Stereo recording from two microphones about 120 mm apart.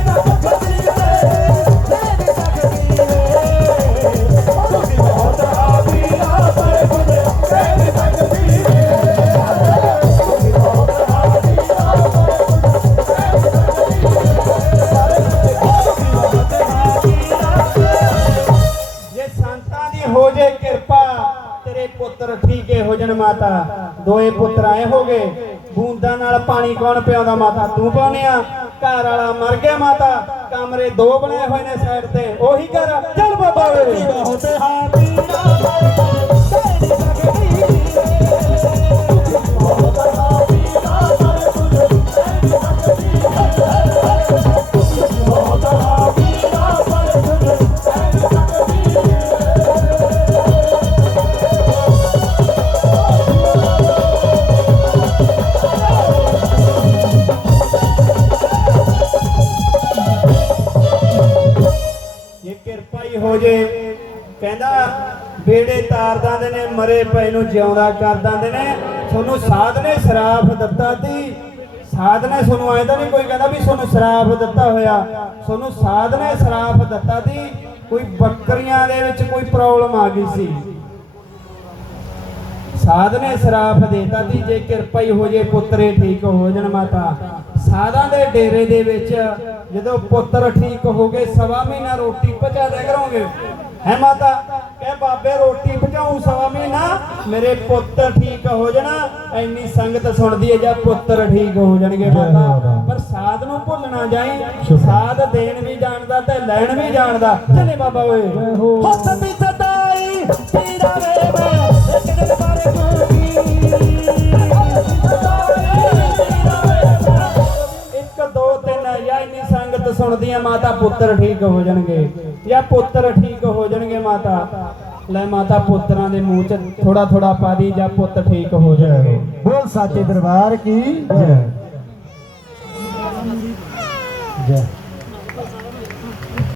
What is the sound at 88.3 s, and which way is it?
Speech, 10° left (ahead or behind).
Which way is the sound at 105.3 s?
50° left (ahead or behind).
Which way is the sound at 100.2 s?
10° left (ahead or behind).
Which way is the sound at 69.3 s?
10° left (ahead or behind).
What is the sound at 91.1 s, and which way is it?
Speech, 10° left (ahead or behind).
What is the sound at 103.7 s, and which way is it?
Speech, 10° left (ahead or behind).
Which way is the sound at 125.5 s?
10° left (ahead or behind).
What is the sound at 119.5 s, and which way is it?
Heart murmur, 50° left (ahead or behind).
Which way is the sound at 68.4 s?
15° left (ahead or behind).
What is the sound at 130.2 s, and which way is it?
Speech, 30° left (ahead or behind).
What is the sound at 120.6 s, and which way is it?
A man's voice, 5° left (ahead or behind).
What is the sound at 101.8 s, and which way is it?
Speech, 50° left (ahead or behind).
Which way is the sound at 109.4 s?
45° left (ahead or behind).